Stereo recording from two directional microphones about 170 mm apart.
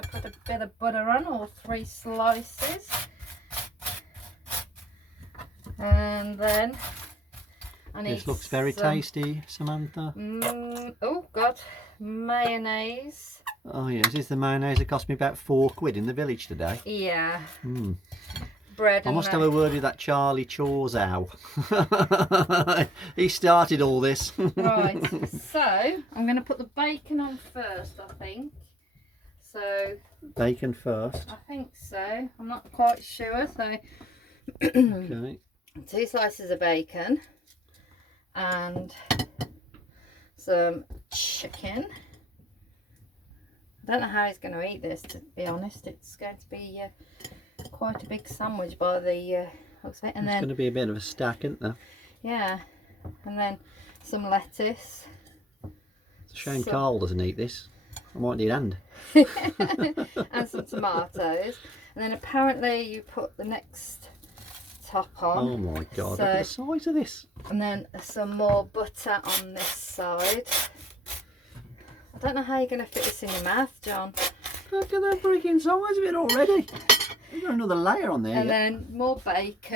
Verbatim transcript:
put a bit of butter on, or three slices. And then I need This looks very some, tasty, Samantha. Mm, oh God, mayonnaise. Oh yes, this is the mayonnaise that cost me about four quid in the village today. Yeah. Mm. Bread. I must have a word with that Charlie Chorzow. He started all this. Right, so I'm going to put the bacon on first, I think. So bacon first. I think so. I'm not quite sure. So okay. Two slices of bacon and some chicken. I don't know how he's going to eat this, to be honest. It's going to be uh, quite a big sandwich by the uh, looks of it. And it's then, going to be a bit of a stack, isn't there? Yeah. And then some lettuce. It's a shame some... Carl doesn't eat this. I might need a hand. And some tomatoes. And then apparently you put the next top on. Oh my God, so, look at the size of this. And then some more butter on this side. I don't know how you're going to fit this in your mouth, John. Look at that freaking size of it already. We've got another layer on there. And yet. Then more bacon.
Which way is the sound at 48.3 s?
50° left (ahead or behind).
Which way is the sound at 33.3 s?
65° left (ahead or behind).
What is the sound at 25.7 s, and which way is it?
Speech, 50° left (ahead or behind).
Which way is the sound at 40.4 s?
55° left (ahead or behind).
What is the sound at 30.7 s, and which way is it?
Speech, 15° left (ahead or behind).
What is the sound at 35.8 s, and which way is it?
A woman's voice, 60° left (ahead or behind).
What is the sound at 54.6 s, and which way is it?
Speech, 45° left (ahead or behind).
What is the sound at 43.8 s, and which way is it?
Speech, 60° left (ahead or behind).